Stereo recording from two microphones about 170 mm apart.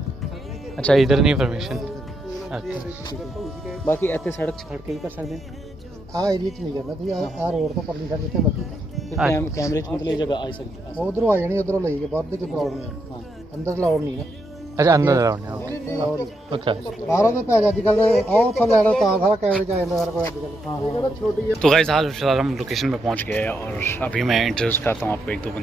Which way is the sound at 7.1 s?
Centre (ahead or behind).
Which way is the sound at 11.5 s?
10° left (ahead or behind).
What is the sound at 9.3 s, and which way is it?
Speech, 15° left (ahead or behind).